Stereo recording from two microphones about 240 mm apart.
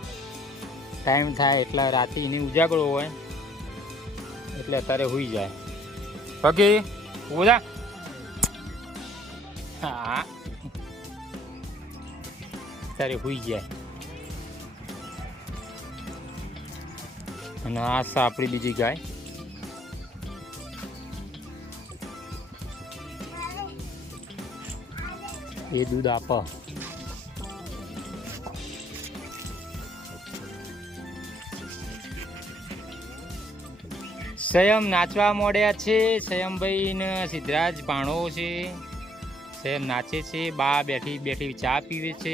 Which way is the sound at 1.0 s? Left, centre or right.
Centre.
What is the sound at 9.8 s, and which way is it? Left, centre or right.
Speech, centre.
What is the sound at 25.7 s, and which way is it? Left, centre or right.
Speech, centre.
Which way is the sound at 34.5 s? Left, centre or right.
Centre.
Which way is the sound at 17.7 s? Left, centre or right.
Centre.